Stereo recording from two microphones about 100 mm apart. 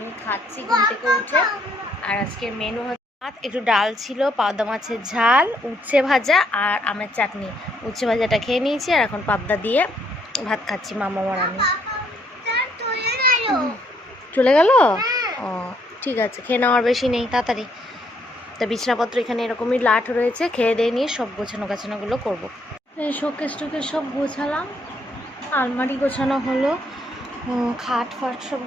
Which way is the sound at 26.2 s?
Centre (ahead or behind).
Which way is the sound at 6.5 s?
15° left (ahead or behind).